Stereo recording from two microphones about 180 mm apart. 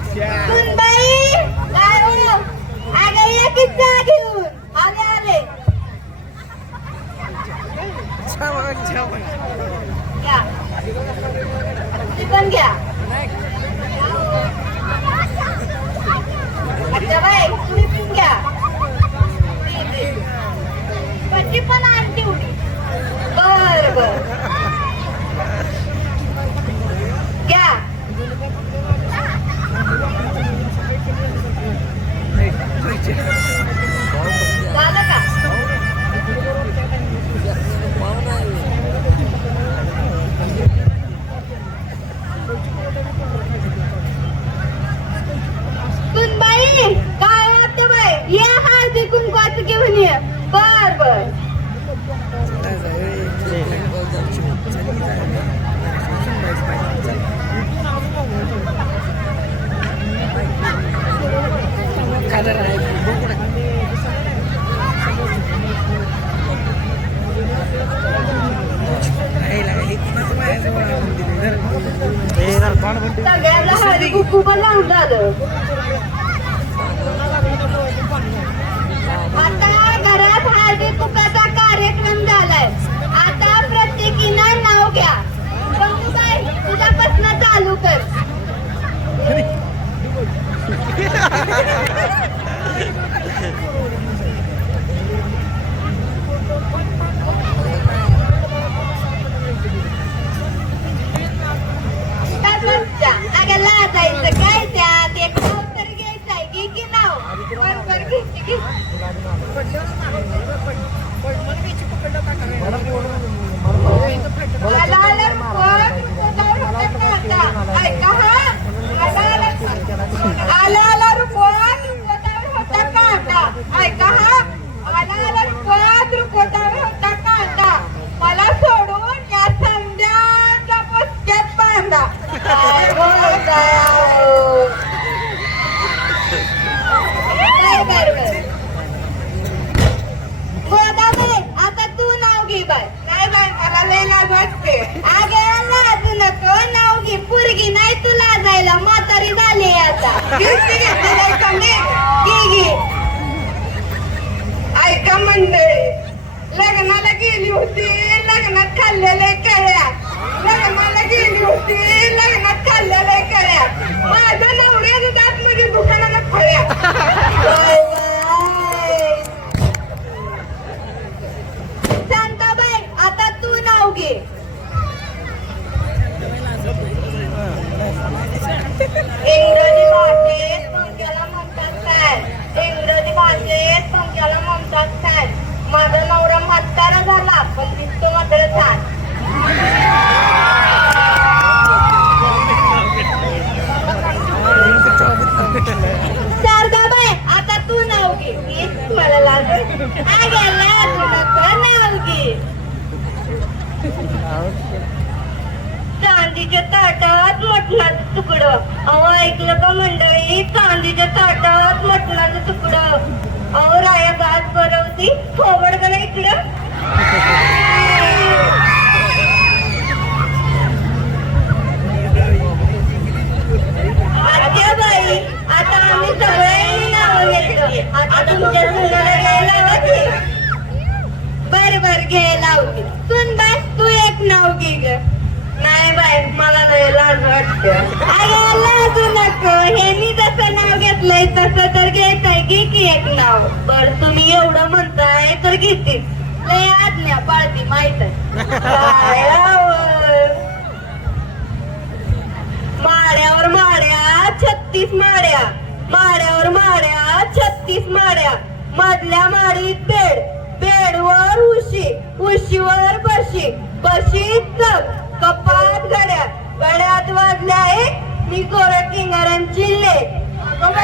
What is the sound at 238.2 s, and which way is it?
Speech, 30° right (ahead or behind).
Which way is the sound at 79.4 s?
25° right (ahead or behind).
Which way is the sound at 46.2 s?
25° right (ahead or behind).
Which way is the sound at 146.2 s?
35° right (ahead or behind).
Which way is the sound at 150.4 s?
30° right (ahead or behind).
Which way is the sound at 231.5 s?
30° right (ahead or behind).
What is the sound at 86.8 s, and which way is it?
Vehicle, 25° right (ahead or behind).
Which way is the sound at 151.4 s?
35° right (ahead or behind).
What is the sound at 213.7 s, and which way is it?
Speech, 30° right (ahead or behind).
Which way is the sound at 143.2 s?
30° right (ahead or behind).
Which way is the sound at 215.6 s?
30° right (ahead or behind).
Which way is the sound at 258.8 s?
30° right (ahead or behind).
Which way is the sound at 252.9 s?
30° right (ahead or behind).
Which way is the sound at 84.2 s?
25° right (ahead or behind).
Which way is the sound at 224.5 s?
30° right (ahead or behind).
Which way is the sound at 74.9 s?
30° right (ahead or behind).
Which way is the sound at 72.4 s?
Centre (ahead or behind).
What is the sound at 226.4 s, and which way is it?
Vehicle, 30° right (ahead or behind).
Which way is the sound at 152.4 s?
35° right (ahead or behind).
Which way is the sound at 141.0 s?
30° right (ahead or behind).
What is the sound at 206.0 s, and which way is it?
Speech, 30° right (ahead or behind).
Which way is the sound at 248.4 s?
Centre (ahead or behind).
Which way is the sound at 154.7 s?
30° right (ahead or behind).